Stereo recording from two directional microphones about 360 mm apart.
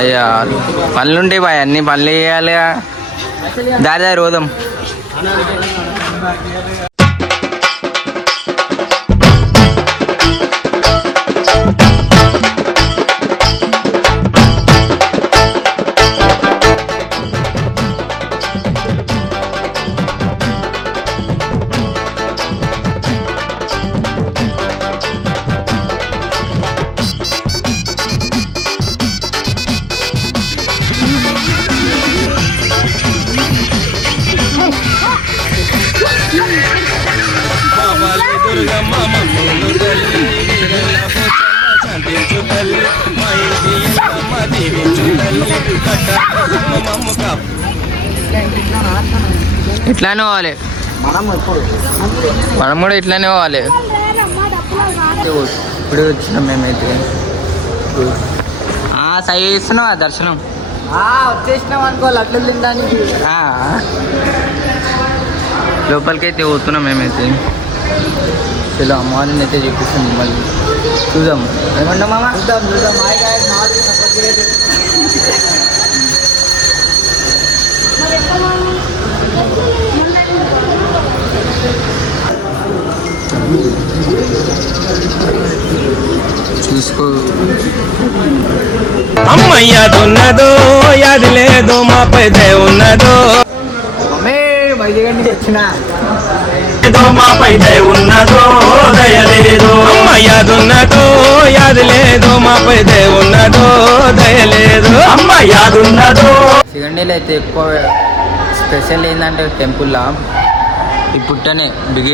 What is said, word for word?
అయ్యా పనులు ఉంటాయి బాయ్, అన్ని పనులు చేయాలిగా. దారి దారి పోదాం. ఇట్లానే పోవాలి, మనం కూడా ఇట్లానే పోవాలి. ఇప్పుడు వచ్చినాం మేమైతే. సై చేస్తున్నావా దర్శనం? వచ్చేసినాం అనుకో లడ్లు తినడానికి. లోపలికి అయితే పోతున్నాం మేమైతే. చలో అమ్మవారిని అయితే చూపిస్తాం మళ్ళీ, చూద్దాం. ఏమన్నా మామ? చూద్దాం చూద్దాం. చూసుకో అమ్మయ్యాదున్నదో యాది లేదో మాపై దయ ఉన్నదో, మాపై దయ ఉన్నదో దయ లేదో. అమ్మయ్యాదున్నదో యాది లేదో మాపై దయ ఉన్నదో దయ లేదు. అమ్మయ్యాదున్నదో. శివండిలో అయితే ఎక్కువ స్పెషల్ ఏంటంటే టెంపుల్లో ఈ పుట్టనే బిగి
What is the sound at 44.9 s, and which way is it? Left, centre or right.
Music, centre.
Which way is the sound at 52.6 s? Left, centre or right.
Centre.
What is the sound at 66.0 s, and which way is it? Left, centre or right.
Speech, centre.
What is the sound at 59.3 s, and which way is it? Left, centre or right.
Speech, centre.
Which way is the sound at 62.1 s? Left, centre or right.
Centre.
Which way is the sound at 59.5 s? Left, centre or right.
Centre.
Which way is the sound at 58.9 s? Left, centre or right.
Centre.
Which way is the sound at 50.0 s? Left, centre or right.
Centre.